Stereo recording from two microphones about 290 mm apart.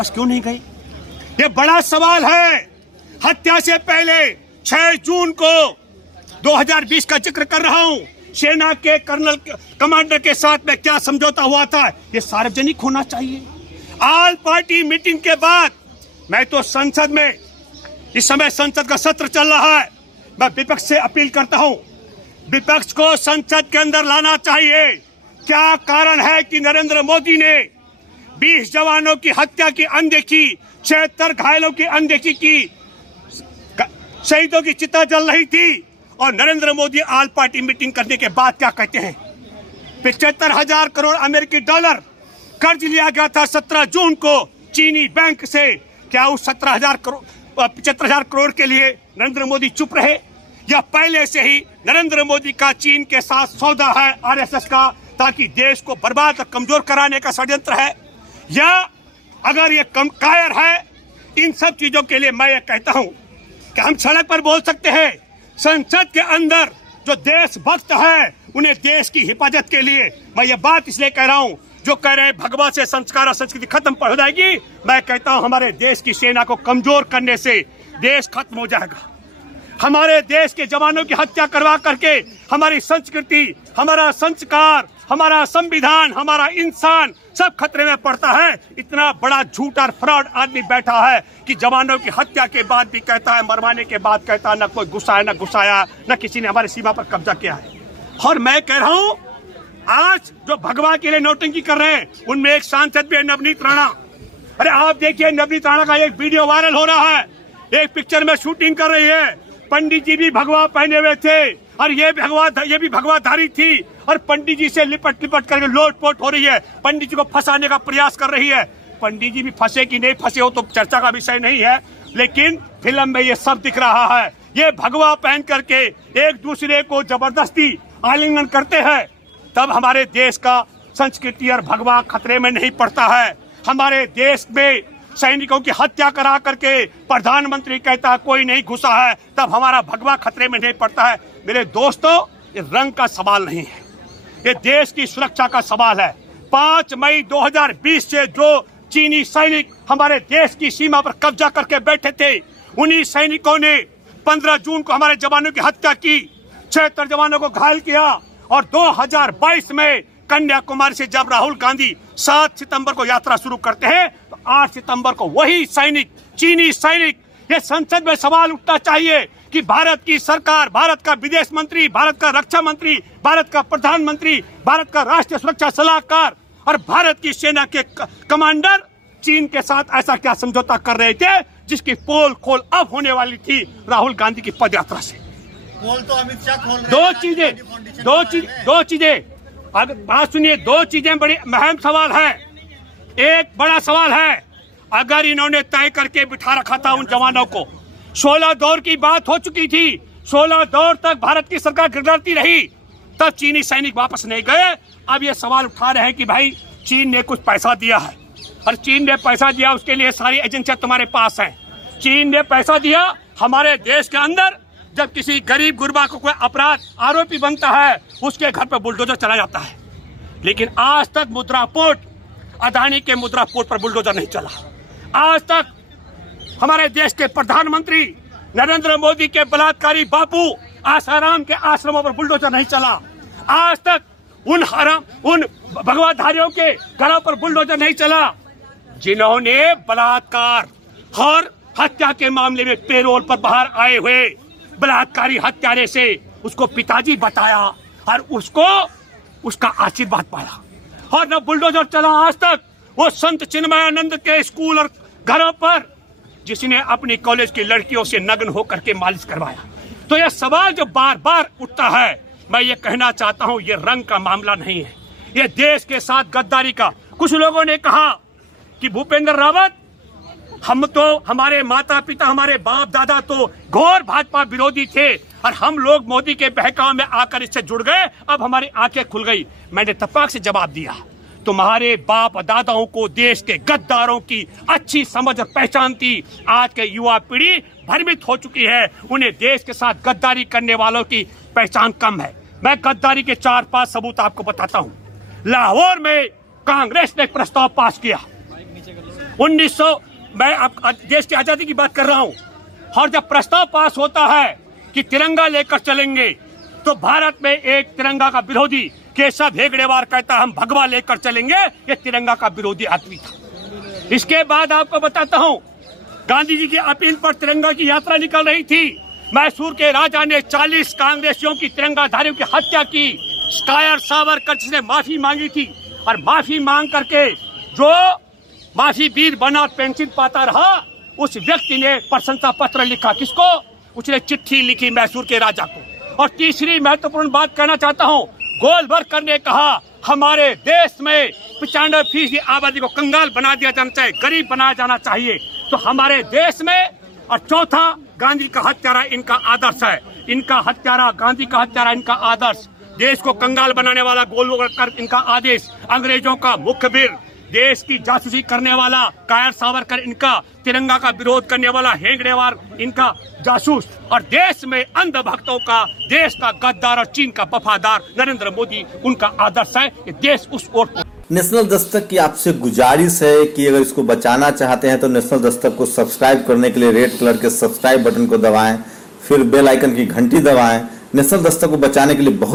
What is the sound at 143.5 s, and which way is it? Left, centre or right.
A man's voice, centre.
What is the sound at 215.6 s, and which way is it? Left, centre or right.
Speech, centre.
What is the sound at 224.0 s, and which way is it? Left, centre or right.
Speech, right.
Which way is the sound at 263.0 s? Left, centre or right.
Centre.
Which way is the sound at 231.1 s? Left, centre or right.
Centre.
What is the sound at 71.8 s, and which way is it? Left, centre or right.
A man's voice, centre.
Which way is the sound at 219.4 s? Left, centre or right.
Right.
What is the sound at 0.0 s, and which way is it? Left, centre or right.
A man's voice, centre.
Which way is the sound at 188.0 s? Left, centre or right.
Centre.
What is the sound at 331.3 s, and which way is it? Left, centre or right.
A man's voice, centre.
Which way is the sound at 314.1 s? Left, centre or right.
Centre.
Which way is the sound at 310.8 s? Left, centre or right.
Centre.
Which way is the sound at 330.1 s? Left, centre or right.
Right.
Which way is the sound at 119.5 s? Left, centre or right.
Centre.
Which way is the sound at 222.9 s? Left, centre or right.
Centre.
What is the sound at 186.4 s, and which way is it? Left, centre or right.
A man's voice, right.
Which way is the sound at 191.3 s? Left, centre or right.
Centre.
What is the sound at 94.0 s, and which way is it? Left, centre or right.
A man's voice, centre.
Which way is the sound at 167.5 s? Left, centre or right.
Centre.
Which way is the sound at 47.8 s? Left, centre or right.
Centre.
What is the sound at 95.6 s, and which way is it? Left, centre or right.
Speech, centre.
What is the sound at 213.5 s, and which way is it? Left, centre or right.
A man's voice, centre.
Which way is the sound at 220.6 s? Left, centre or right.
Centre.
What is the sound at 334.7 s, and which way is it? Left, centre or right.
A man's voice, centre.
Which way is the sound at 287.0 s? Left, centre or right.
Centre.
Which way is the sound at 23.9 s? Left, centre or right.
Centre.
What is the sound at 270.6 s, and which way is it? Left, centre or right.
A man's voice, centre.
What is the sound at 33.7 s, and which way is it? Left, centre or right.
A man's voice, centre.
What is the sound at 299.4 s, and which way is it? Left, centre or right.
A man's voice, centre.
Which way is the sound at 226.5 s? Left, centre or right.
Centre.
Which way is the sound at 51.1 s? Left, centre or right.
Centre.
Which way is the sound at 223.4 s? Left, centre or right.
Centre.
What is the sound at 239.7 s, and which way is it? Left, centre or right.
A man's voice, centre.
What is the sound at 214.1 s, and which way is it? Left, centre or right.
Speech, centre.